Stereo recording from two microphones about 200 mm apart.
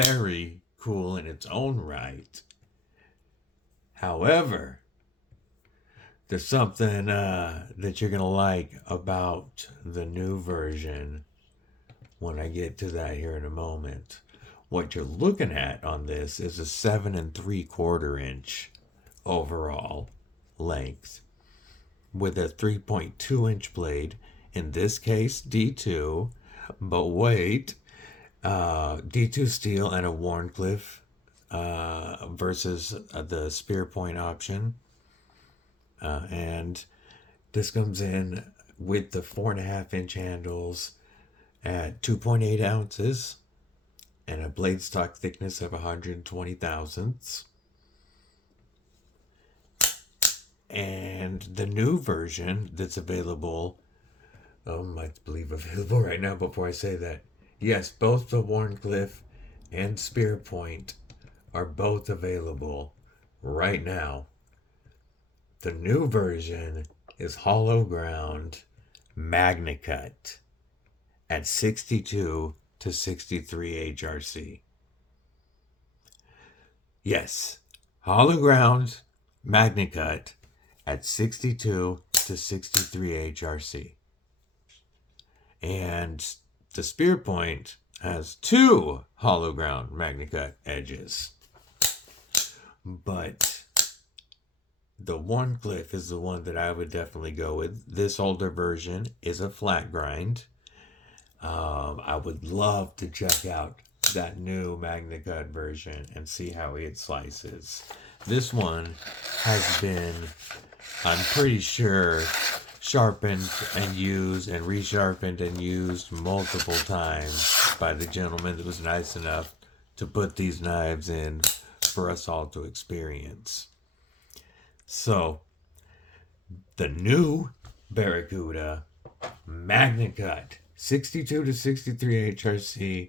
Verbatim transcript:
very cool in its own right. However, there's something uh, that you're going to like about the new version when I get to that here in a moment. What you're looking at on this is a seven and three quarter inch overall length with a three point two inch blade, in this case D two, but wait, uh, D two steel and a Wharncliffe uh, versus uh, the spear point option. Uh, and this comes in with the four and a half inch handles at two point eight ounces and a blade stock thickness of one hundred twenty thousandths. And the new version that's available, um, I believe available right now before I say that. Yes, both the Wharncliffe and Spearpoint are both available right now. The new version is hollow ground MagnaCut at sixty-two to sixty-three H R C. Yes, hollow ground MagnaCut at sixty-two to sixty-three H R C. And the Spearpoint has two hollow ground MagnaCut edges. But the Wharncliffe is the one that I would definitely go with. This older version is a flat grind. Um, I would love to check out that new MagnaCut version and see how it slices. This one has been, I'm pretty sure, sharpened and used and resharpened and used multiple times by the gentleman that was nice enough to put these knives in for us all to experience. So, the new Barracuda MagnaCut sixty-two to sixty-three H R C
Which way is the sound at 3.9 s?
40° left (ahead or behind).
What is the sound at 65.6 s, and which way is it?
Speech, 55° left (ahead or behind).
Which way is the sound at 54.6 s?
55° left (ahead or behind).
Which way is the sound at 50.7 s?
30° left (ahead or behind).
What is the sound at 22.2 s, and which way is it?
Speech, 35° left (ahead or behind).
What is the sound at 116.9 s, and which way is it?
Rub, 30° left (ahead or behind).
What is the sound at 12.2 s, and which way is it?
Speech, 40° left (ahead or behind).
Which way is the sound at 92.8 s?
40° left (ahead or behind).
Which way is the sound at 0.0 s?
30° left (ahead or behind).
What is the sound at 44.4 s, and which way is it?
Speech, 40° left (ahead or behind).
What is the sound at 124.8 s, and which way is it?
Speech, 35° left (ahead or behind).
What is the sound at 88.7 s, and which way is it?
Speech, 30° left (ahead or behind).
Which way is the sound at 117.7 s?
30° left (ahead or behind).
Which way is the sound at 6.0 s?
40° left (ahead or behind).